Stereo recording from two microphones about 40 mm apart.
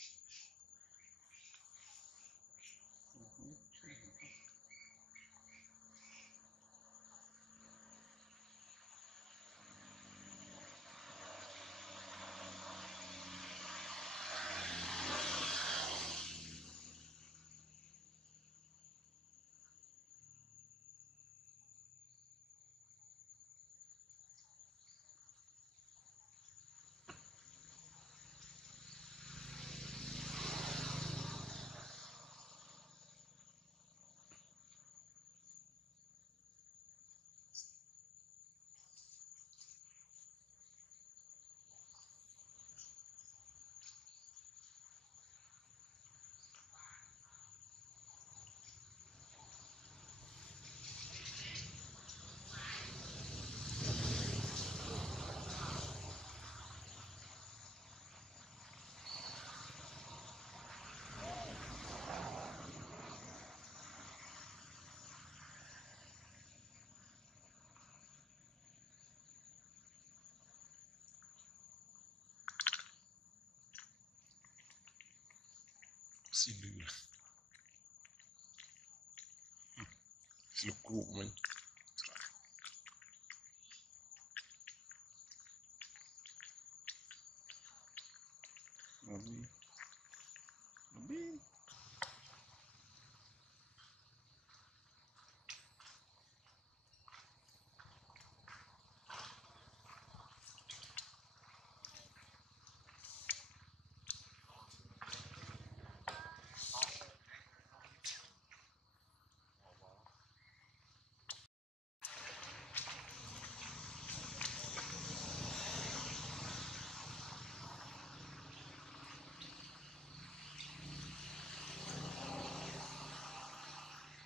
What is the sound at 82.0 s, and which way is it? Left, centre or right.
Biting, centre.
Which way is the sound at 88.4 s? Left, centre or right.
Left.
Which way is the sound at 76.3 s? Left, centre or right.
Centre.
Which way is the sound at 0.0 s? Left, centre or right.
Centre.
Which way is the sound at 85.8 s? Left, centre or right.
Left.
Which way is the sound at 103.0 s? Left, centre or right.
Left.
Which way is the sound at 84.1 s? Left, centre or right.
Left.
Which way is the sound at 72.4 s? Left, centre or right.
Left.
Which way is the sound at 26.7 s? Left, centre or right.
Centre.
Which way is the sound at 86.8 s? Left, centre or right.
Left.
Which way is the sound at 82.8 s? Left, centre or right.
Left.